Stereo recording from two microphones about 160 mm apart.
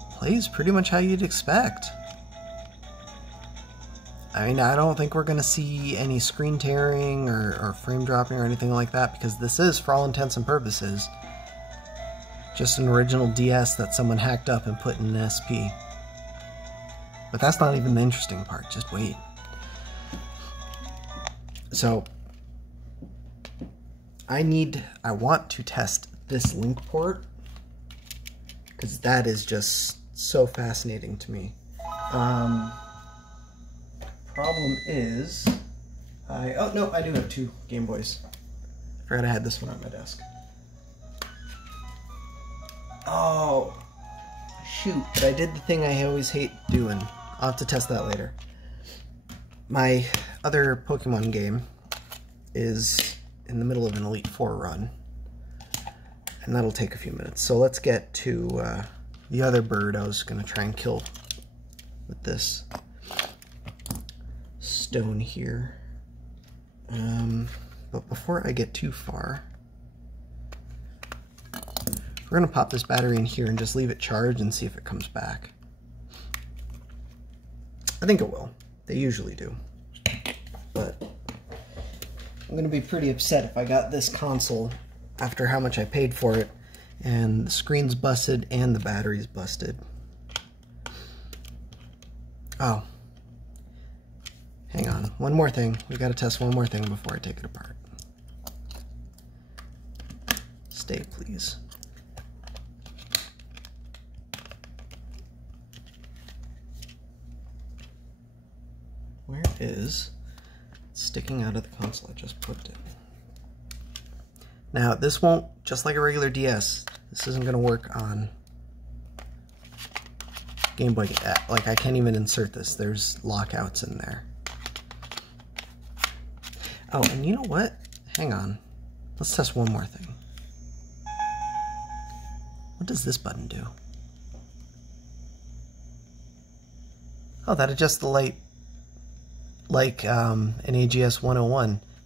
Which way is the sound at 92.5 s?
20° right (ahead or behind).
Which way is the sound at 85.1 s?
20° right (ahead or behind).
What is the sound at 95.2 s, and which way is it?
Speech, 30° right (ahead or behind).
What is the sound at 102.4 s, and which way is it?
Computer keyboard, 10° right (ahead or behind).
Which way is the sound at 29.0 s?
25° right (ahead or behind).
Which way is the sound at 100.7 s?
30° right (ahead or behind).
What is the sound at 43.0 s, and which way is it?
Speech, 25° right (ahead or behind).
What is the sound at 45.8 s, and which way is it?
Speech, 30° right (ahead or behind).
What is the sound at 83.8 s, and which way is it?
Speech, 45° right (ahead or behind).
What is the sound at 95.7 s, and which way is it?
Speech, 15° right (ahead or behind).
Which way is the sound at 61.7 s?
30° right (ahead or behind).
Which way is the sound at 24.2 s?
30° right (ahead or behind).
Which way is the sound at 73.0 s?
30° right (ahead or behind).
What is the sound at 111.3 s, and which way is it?
Speech, 30° right (ahead or behind).